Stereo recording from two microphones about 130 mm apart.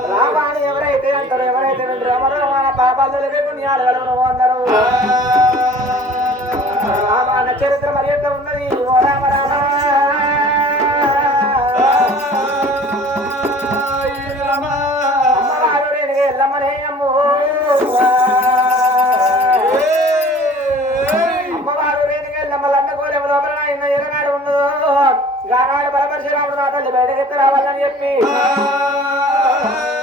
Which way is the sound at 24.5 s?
40° right (ahead or behind).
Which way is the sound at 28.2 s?
25° right (ahead or behind).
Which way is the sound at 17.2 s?
40° right (ahead or behind).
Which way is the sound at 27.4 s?
35° right (ahead or behind).